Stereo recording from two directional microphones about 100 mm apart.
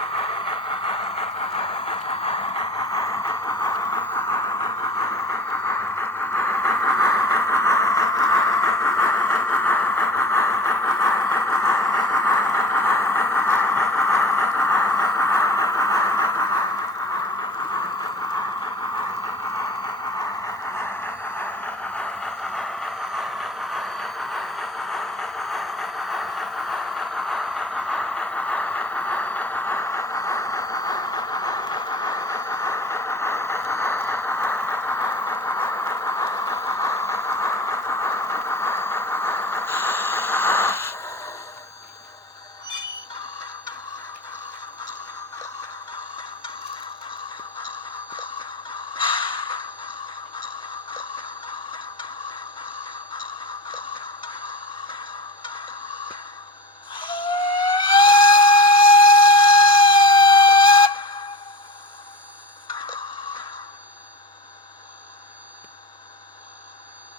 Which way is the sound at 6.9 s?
30° left (ahead or behind).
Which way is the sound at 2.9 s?
40° left (ahead or behind).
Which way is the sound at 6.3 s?
25° left (ahead or behind).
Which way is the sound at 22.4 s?
5° left (ahead or behind).